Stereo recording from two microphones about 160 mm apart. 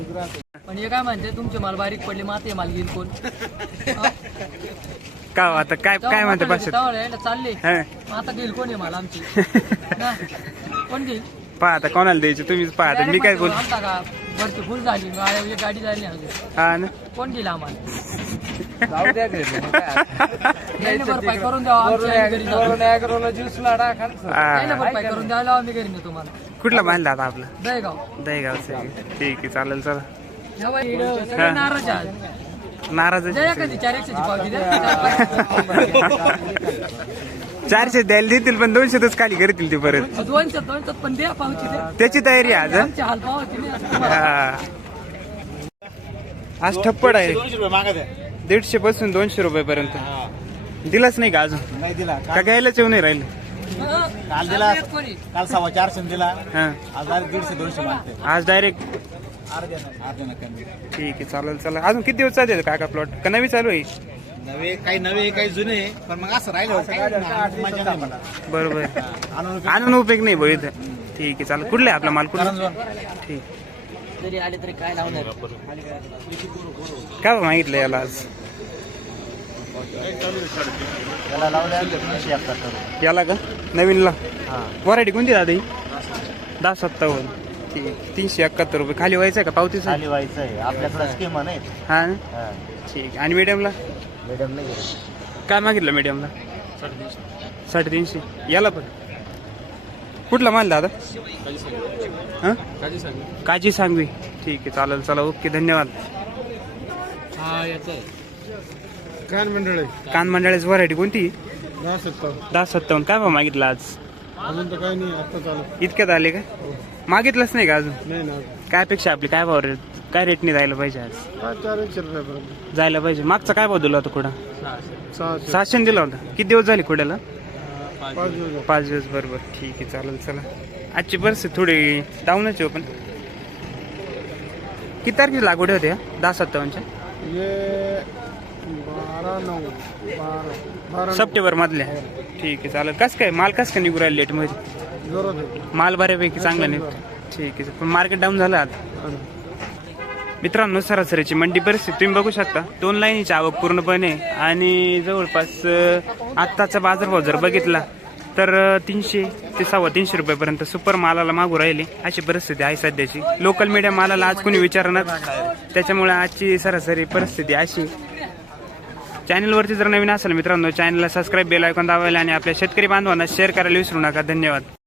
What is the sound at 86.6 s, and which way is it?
A man's voice, 25° right (ahead or behind).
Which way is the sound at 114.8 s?
35° right (ahead or behind).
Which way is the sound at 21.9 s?
Centre (ahead or behind).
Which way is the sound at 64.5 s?
90° right.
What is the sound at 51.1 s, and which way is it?
Speech, 30° right (ahead or behind).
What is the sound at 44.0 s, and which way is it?
Speech, 15° right (ahead or behind).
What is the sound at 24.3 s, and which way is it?
A man's voice, 15° right (ahead or behind).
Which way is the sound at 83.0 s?
25° right (ahead or behind).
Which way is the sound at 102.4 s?
20° right (ahead or behind).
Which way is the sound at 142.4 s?
10° right (ahead or behind).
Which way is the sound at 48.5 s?
5° right (ahead or behind).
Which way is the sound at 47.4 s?
45° right (ahead or behind).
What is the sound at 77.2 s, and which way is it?
Speech, 10° right (ahead or behind).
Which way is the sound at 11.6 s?
20° right (ahead or behind).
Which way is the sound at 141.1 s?
35° right (ahead or behind).